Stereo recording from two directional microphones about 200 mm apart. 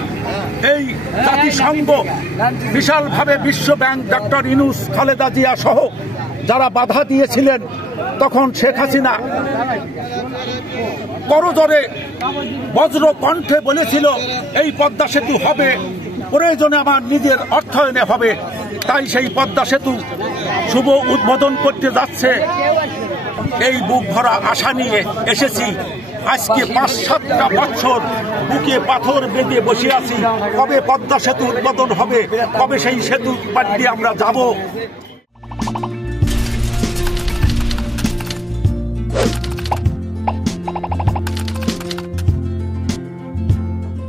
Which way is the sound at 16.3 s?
25° left (ahead or behind).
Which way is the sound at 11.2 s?
5° left (ahead or behind).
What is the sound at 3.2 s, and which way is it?
A man's voice, 5° left (ahead or behind).